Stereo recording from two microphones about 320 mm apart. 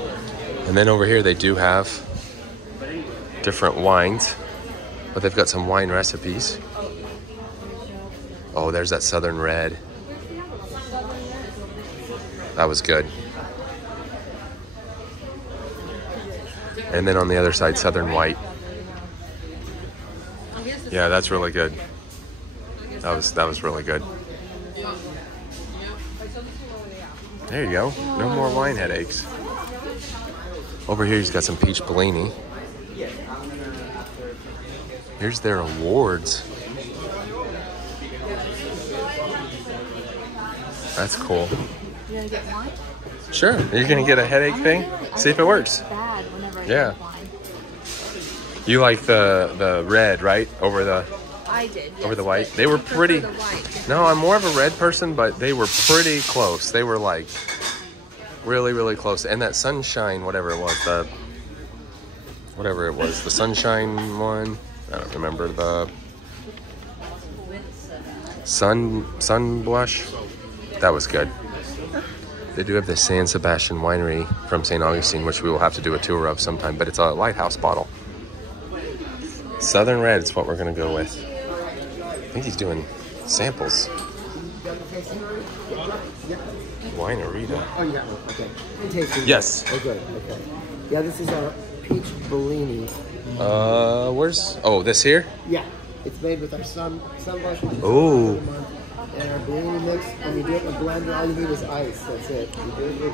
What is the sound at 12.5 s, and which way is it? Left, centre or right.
A man's voice, centre.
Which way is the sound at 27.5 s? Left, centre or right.
Centre.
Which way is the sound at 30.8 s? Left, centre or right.
Centre.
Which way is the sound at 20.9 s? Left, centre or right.
Centre.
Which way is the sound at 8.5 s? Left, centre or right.
Centre.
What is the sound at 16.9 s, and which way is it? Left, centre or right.
A man's voice, centre.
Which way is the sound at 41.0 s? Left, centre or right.
Centre.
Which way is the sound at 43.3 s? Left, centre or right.
Centre.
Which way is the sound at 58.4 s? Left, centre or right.
Centre.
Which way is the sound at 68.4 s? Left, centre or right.
Centre.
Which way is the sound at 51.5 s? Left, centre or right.
Right.